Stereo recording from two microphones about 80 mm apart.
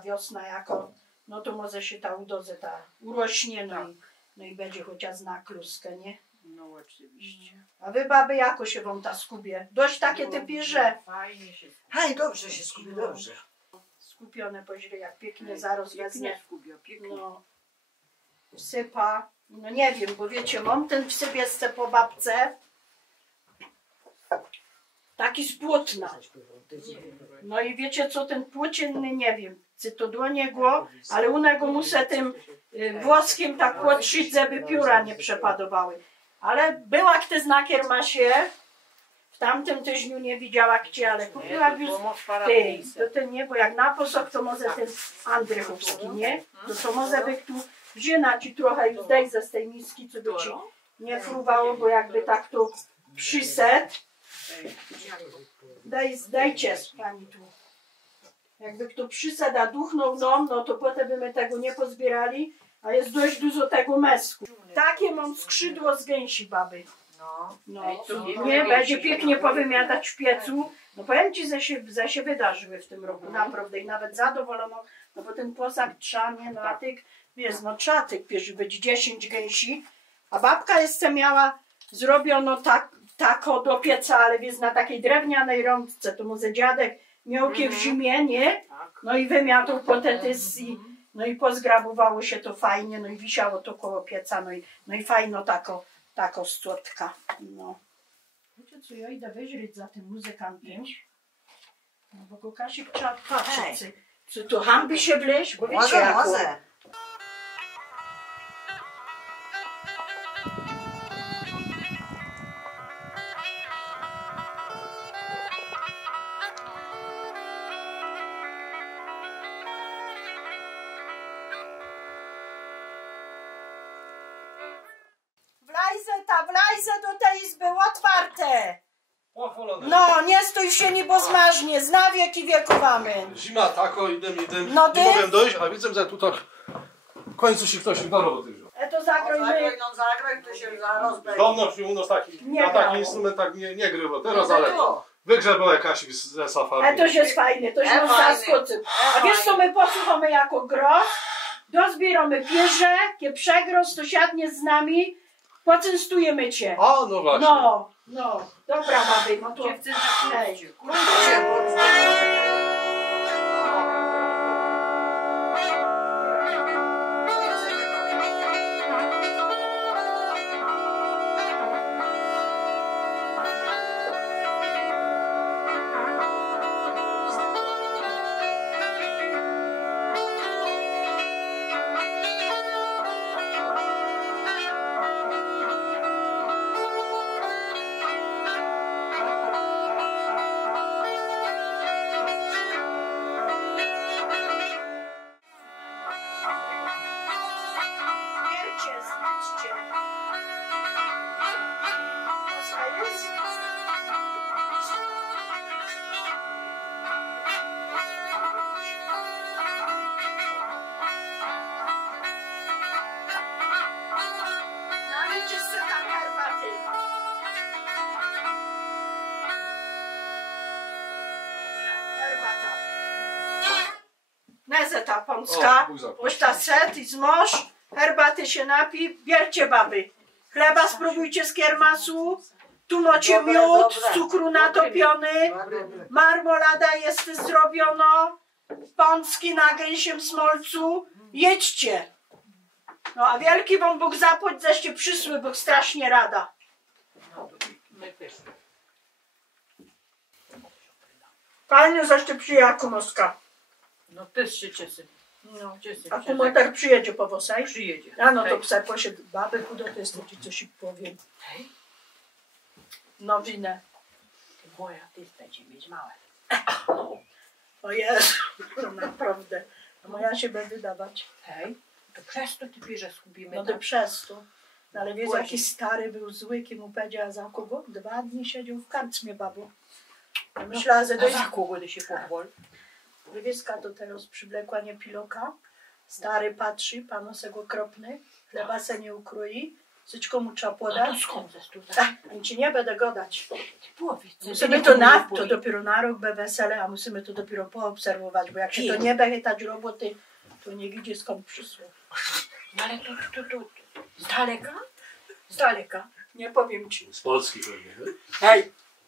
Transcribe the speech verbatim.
Wiosna jako, no to może się ta udoze ta urośnie, no, tak. i, no i będzie chociaż na kluskę, nie? No oczywiście. A wy baby jako się wam ta skubie? Dość takie no, te pierze. Fajnie się skubie. Hej, dobrze się skubie, dobrze. Skupione po źle, jak pięknie zaraz wezmę. No, wsypa. No nie wiem, bo wiecie, mam ten wsypiec po babce. Taki z płótna. No i wiecie co, ten płócienny, nie wiem, czy to do niego, ale u niego muszę tym włoskiem tak kłotrzyć, żeby pióra nie przepadowały. Ale była kto na kiermasie, w tamtym tygodniu nie widziała gdzie, ale kupiła już ty, to ten nie, bo jak na posok to może ten Andrychowski, nie? To to może by tu wzięła ci trochę już daj ze z tej miski, co by ci nie fruwało, bo jakby tak tu przyset. Daj, dajcie pani tu. Jakby kto przysadł, a duchnął nam, no to potem by my tego nie pozbierali, a jest dość dużo tego mesku. Takie mam skrzydło z gęsi baby. No, no nie, będzie pięknie powymiatać w piecu. No powiem ci, że się, że się wydarzyły w tym roku, naprawdę i nawet zadowolono, no bo ten posag trzanie, no a tych, wiesz, no trzeba tych pierwszy być dziesięć gęsi, a babka jeszcze miała zrobiono tak, tako do pieca, ale wiesz, na takiej drewnianej rączce, to może dziadek miał mm-hmm. w zimie, nie? No i wymiatał potetys i no i pozgrabowało się to fajnie, no i wisiało to koło pieca, no i, no i fajno tako, tako stódka. No. Wiecie co, ja idę wyźryć za tym muzykantem, no bo go Kasik trzeba patrzeć, czy to hambi się wleźć, bo wiecie jak. Wlajże do tej izby, otwarte! No, nie stój się niebo zmarznie, zna wieki wiekowamy. Zima tako, idę, idę, no nie mogę dojść, a widzę, że tutaj w końcu się ktoś do roboty wziął. E to zagroj, no, zagroj, no zagroj, to się zaraz będzie. Dawno się u nas taki, na taki instrument tak nie, nie grywa, teraz no, ale wygrzebał jakaś ze safari. E to jest fajnie, to się można skoczyć. A wiesz co my posłuchamy jako gros? Dozbieramy pierze, kie przegros, to siadnie z nami. Poczęstujemy cię. O, no właśnie. No, no. Dobra, baby, no to... Dziewczyny, kurczcie, kurczcie. Nezeta polska, pośta set i zmoż, herbaty się napij, bierzcie baby. Chleba spróbujcie z kiermasu, tu macie miód z cukru natopiony, marmolada jest zrobiono, pączki na gęsiem smolcu, jedźcie. No a wielki wam Bóg zapłać, zaście przysły, bo strasznie rada. Fajnie zaście przyjechał Moska. No też się cieszę. No, a kumo tak przyjedzie po wosaj? Przyjedzie. A no to psa posiedł baby chudo, to jest to ci coś powiem. Hej. Nowinę. Moja, ty chcecie mieć małe. O Jezu, to naprawdę. A moja się będzie dawać. Hej, to przez to ty bierze zgubimy. No to tak? Przez to. No, ale wiesz, jaki stary był zły, kim mu powiedziała za kogo? Dwa dni siedział w karczmie babu. Ja myślała, że do za kogo się powol. Wywieska to teraz przywlekła nie piloka. Stary patrzy, panosek okropny, chleba se nie ukroi, syćko mu trzeba podać. No to skąd zes tutaj? A ci nie będę godać. Musimy to na, to dopiero na rok be wesele, a musimy to dopiero poobserwować, bo jak się to nie będzie tać roboty, to nie widzi skąd przysło. No ale to, to, to, to z daleka? Z daleka. Nie powiem ci. Z Polski pewnie. Hej!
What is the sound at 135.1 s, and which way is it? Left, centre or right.
Speech, centre.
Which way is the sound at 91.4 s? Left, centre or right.
Right.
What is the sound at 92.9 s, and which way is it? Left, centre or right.
Speech, centre.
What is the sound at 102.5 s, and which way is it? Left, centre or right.
Speech, centre.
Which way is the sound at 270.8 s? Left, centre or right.
Centre.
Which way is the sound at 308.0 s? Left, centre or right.
Centre.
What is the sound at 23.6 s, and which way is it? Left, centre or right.
Dog, right.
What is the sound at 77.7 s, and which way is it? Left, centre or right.
Speech, right.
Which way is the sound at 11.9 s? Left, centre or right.
Centre.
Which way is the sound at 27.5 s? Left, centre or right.
Centre.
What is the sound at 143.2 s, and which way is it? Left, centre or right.
A man's voice, centre.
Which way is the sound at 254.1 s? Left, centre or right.
Centre.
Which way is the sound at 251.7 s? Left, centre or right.
Right.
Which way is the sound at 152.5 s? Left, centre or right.
Centre.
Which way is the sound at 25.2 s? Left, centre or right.
Right.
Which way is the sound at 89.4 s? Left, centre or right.
Centre.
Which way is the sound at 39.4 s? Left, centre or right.
Right.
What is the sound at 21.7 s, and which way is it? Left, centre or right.
Speech, centre.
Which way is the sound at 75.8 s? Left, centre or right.
Centre.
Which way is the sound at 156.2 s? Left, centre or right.
Centre.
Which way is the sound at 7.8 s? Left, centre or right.
Centre.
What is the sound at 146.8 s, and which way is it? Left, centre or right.
A man's voice, centre.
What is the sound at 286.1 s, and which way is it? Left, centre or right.
Speech, centre.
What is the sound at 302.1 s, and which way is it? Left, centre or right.
Speech, centre.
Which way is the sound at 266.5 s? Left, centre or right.
Centre.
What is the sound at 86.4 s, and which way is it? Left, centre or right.
Speech, centre.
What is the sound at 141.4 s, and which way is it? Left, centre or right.
Speech, centre.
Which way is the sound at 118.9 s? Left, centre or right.
Centre.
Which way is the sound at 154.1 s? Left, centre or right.
Centre.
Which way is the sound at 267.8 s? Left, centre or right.
Centre.